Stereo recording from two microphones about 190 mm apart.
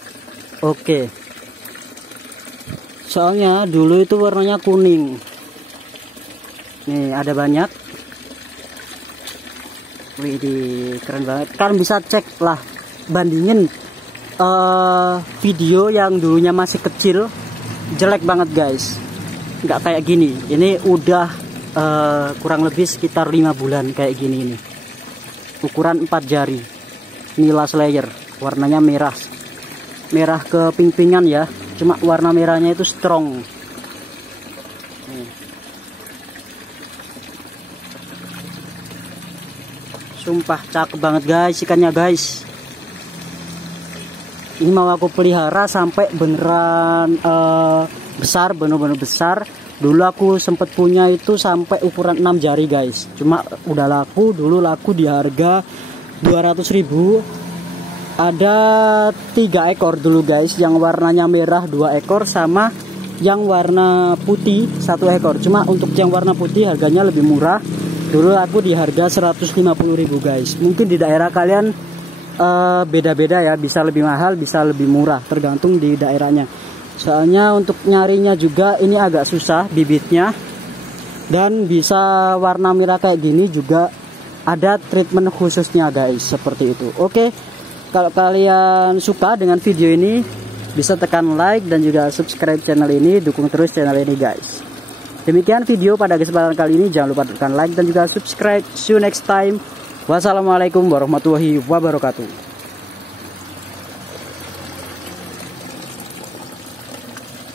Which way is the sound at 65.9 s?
30° right (ahead or behind).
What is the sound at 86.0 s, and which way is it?
Speech, 25° right (ahead or behind).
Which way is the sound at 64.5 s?
15° right (ahead or behind).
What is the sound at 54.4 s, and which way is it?
Speech, 30° right (ahead or behind).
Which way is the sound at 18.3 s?
15° right (ahead or behind).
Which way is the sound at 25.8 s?
10° right (ahead or behind).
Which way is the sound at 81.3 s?
30° right (ahead or behind).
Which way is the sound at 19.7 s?
5° right (ahead or behind).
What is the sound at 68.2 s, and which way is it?
Speech, 20° right (ahead or behind).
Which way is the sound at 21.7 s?
Centre (ahead or behind).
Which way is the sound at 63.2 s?
30° right (ahead or behind).